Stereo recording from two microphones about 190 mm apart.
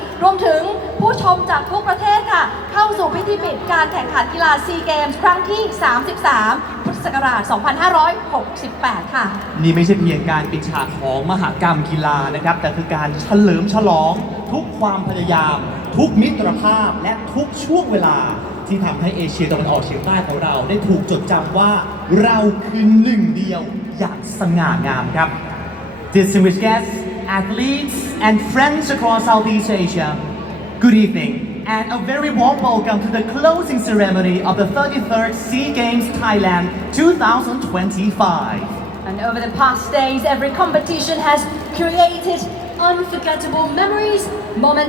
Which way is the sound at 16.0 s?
40° right (ahead or behind).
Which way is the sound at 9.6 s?
5° right (ahead or behind).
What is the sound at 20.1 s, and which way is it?
A man's voice, 45° right (ahead or behind).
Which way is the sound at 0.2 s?
5° right (ahead or behind).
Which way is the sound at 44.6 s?
60° left (ahead or behind).